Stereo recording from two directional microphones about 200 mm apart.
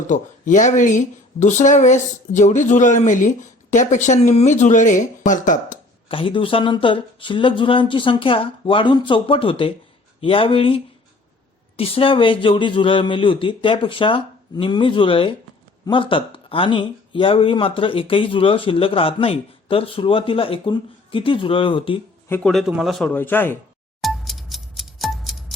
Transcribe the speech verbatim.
होतो। यावेळी दुसऱ्या वेळेस जेवढी झुरळ मेली त्यापेक्षा निम्मी झुरळे मरतात। काही दिवसानंतर शिल्लक झुरळांची संख्या वाढून चौपट होते। यावेळी तिसऱ्या वेळेस जेवढी झुरळ मेली होती त्यापेक्षा निम्मी झुरळे मरतात आणि यावेळी मात्र एकही झुरळ शिल्लक राहत नाही। तर सुरुवातीला एकूण किती झुरळ होती हे कोडे तुम्हाला सोडवायचे आहे।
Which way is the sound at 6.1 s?
25° left (ahead or behind).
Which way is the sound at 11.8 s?
25° left (ahead or behind).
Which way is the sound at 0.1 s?
40° left (ahead or behind).